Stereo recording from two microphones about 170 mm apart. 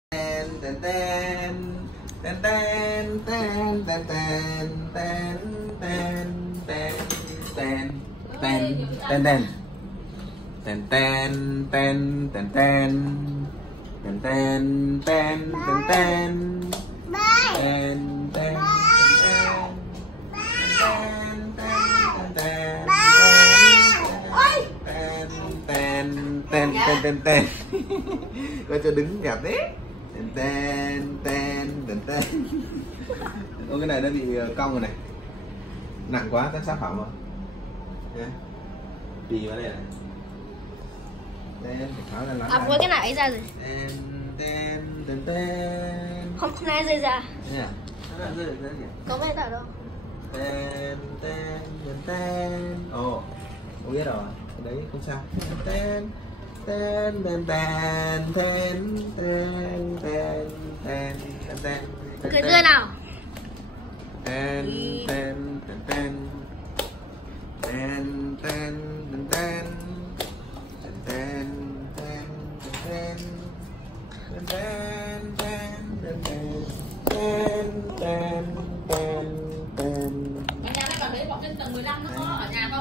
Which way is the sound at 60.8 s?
10° left (ahead or behind).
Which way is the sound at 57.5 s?
15° left (ahead or behind).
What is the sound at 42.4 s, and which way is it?
A woman's voice, centre (ahead or behind).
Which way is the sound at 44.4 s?
40° left (ahead or behind).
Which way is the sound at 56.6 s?
15° left (ahead or behind).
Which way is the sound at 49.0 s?
25° right (ahead or behind).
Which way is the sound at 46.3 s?
10° right (ahead or behind).